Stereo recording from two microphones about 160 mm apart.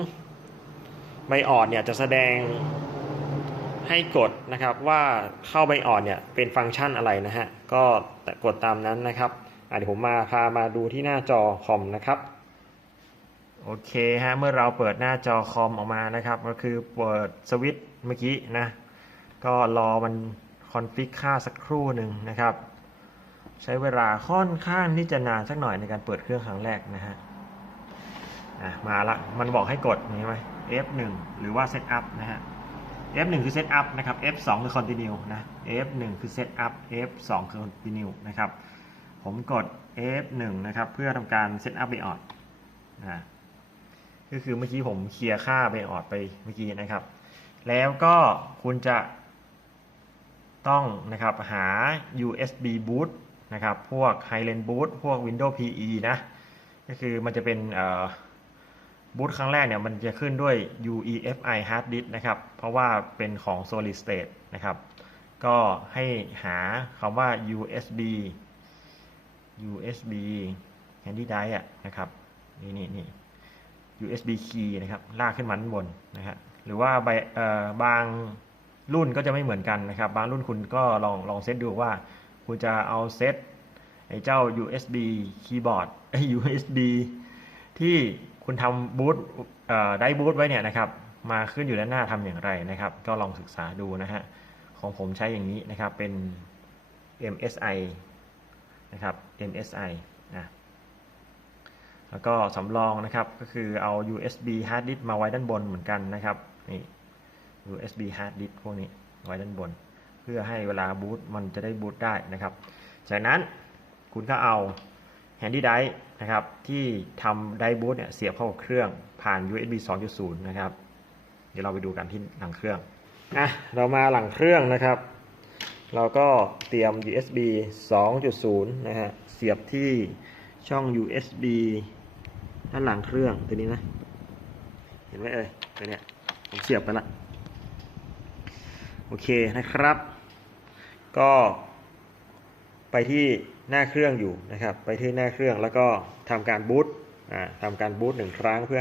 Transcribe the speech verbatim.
ใบอ่อนเนี่ยจะแสดงให้กดนะครับว่าเข้าใบอ่อนเนี่ยเป็นฟังก์ชันอะไรนะฮะก็กดตามนั้นนะครับเดี๋ยวผมมาพามาดูที่หน้าจอคอมนะครับโอเคฮะเมื่อเราเปิดหน้าจอคอมออกมานะครับก็คือเปิดสวิตช์เมื่อกี้นะก็รอมันคอนฟิกค่าสักครู่หนึ่งนะครับใช้เวลาค่อนข้างที่จะนานสักหน่อยในการเปิดเครื่องครั้งแรกนะฮะอ่ะมาละมันบอกให้กดนี่ไหม เอฟ หนึ่ง หรือว่า Set Up นะฮะ เอฟ หนึ่ง คือ Set Up นะครับ เอฟ สอง คือ Continue นะ เอฟ หนึ่ง คือ Set Up เอฟ สอง คือ Continue นะครับผมกด เอฟ หนึ่ง นะครับเพื่อทำการ Set Up ใบอ่อนนะก็คือเมื่อกี้ผมเคลียร์ค่าใบอ่อนไปเมื่อกี้นะครับแล้วก็คุณจะต้องนะครับหา ยู เอส บี boot นะครับพวก Highland boot พวก Windows พี อี นะก็คือมันจะเป็นเอ่อ boot ครั้งแรกเนี่ยมันจะขึ้นด้วย ยู อี เอฟ ไอ hard disk นะครับเพราะว่าเป็นของ solid state นะครับก็ให้หาคำว่า ยู เอส บี ยู เอส บี handy drive อ่ะนะครับนี่นี่นี่ ยู เอส บี key นะครับลากขึ้นมาด้านบนนะฮะหรือว่าใบเอ่อบางรุ่นก็จะไม่เหมือนกันนะครับบางรุ่นคุณก็ลองลองเซตดูว่าคุณจะเอาเซตไอ้เจ้า ยู เอส บี keyboard ไอ้ ยู เอส บี ที่คุณทำบูตเอ่อได้บูตไว้เนี่ยนะครับมาขึ้นอยู่ด้านหน้าทำอย่างไรนะครับก็ลองศึกษาดูนะฮะของผมใช้อย่างนี้นะครับเป็น เอ็ม เอส ไอ นะครับ เอ็ม เอส ไอ นะแล้วก็สำรองนะครับก็คือเอา ยู เอส บี hard disk มาไว้ด้านบนเหมือนกันนะครับนี่ ยู เอส บี hard disk พวกนี้ไว้ด้านบนเพื่อให้เวลาบูตมันจะได้บูตได้นะครับจากนั้นคุณก็เอา handy drive นะครับที่ทำไดบูตเนี่ยเสียบเข้าเครื่องผ่าน ยู เอส บี สองจุดศูนย์ นะครับเดี๋ยวเราไปดูกันที่หลังเครื่องอ่ะเรามาหลังเครื่องนะครับเราก็เตรียม ยู เอส บี สองจุดศูนย์ นะฮะเสียบที่ช่อง ยู เอส บี ด้านหลังเครื่องตัวนี้นะเห็นไหมเอ่ยตัวเนี้ยผมเสียบไปละโอเคนะครับก็ไปที่หน้าเครื่องอยู่นะครับไปที่หน้าเครื่องแล้วก็ทำการบูตอ่าทำการบูตหนึ่งครั้งเพื่อ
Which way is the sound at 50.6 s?
15° right (ahead or behind).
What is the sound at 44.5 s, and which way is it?
Speech, 15° right (ahead or behind).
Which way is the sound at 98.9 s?
15° right (ahead or behind).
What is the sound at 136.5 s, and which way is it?
Speech, 10° right (ahead or behind).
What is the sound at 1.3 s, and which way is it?
Speech, centre (ahead or behind).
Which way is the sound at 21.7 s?
10° right (ahead or behind).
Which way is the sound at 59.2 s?
15° right (ahead or behind).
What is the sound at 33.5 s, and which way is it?
A man's voice, 15° right (ahead or behind).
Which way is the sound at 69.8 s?
15° right (ahead or behind).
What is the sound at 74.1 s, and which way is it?
A man's voice, 20° right (ahead or behind).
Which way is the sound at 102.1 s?
15° right (ahead or behind).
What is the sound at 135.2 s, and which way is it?
Speech, 10° right (ahead or behind).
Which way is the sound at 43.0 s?
10° right (ahead or behind).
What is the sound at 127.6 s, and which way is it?
Speech, 15° right (ahead or behind).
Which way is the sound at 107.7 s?
20° right (ahead or behind).